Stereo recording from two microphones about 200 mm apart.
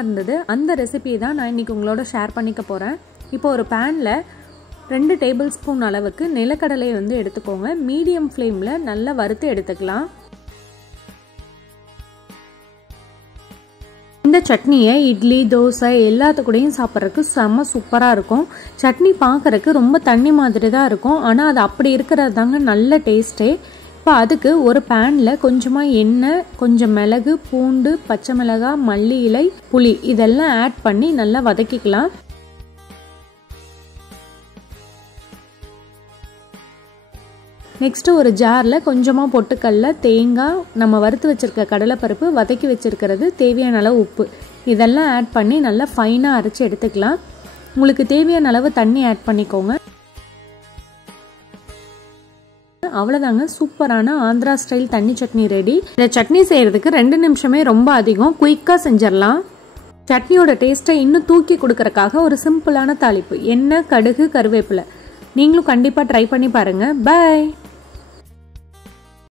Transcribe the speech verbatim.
இருந்தது. அந்த ரெசிபி தான் நான் இன்றைக்கி உங்களோட ஷேர் பண்ணிக்க போகிறேன். இப்போ ஒரு பேனில் ரெண்டு டேபிள் ஸ்பூன் அளவுக்கு நிலக்கடலையை வந்து எடுத்துக்கோங்க. மீடியம் ஃப்ளேமில் நல்லா வறுத்து எடுத்துக்கலாம். இந்த சட்னியை இட்லி, தோசை எல்லாத்துக்கூடையும் சாப்பிட்றதுக்கு செம்ம சூப்பராக இருக்கும். சட்னி பார்க்குறதுக்கு ரொம்ப தண்ணி மாதிரி தான் இருக்கும், ஆனால் அது அப்படி இருக்கிறது தாங்க நல்ல டேஸ்ட்டே. இப்போ அதுக்கு ஒரு பேனில் கொஞ்சமாக எண்ணெய், கொஞ்சம் மிளகு, பூண்டு, பச்சை மிளகாய், மல்லி இலை, புளி இதெல்லாம் ஆட் பண்ணி நல்லா வதக்கிக்கலாம். நெக்ஸ்ட்டு ஒரு ஜாரில் கொஞ்சமாக பொட்டுக்கடலை, தேங்காய், நம்ம வறுத்து வச்சுருக்க கடலைப்பருப்பு, வதக்கி வச்சுருக்கிறது, தேவையான அளவு உப்பு இதெல்லாம் ஆட் பண்ணி நல்லா ஃபைனாக அரைச்சி எடுத்துக்கலாம். உங்களுக்கு தேவையான அளவு தண்ணி ஆட் பண்ணிக்கோங்க. அவ்வளோதாங்க, சூப்பரான ஆந்திரா ஸ்டைல் தண்ணி சட்னி ரெடி. இந்த சட்னி செய்கிறதுக்கு ரெண்டு நிமிஷமே ரொம்ப அதிகம், குயிக்காக செஞ்சிடலாம். சட்னியோட டேஸ்ட்டை இன்னும் தூக்கி கொடுக்கறக்காக ஒரு சிம்பிளான தாளிப்பு, எண்ணெய், கடுகு, கருவேப்பிலை. நீங்களும் கண்டிப்பாக ட்ரை பண்ணி பாருங்கள். பாய்.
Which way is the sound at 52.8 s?
20° left (ahead or behind).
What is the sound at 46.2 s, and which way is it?
A woman's voice, 20° left (ahead or behind).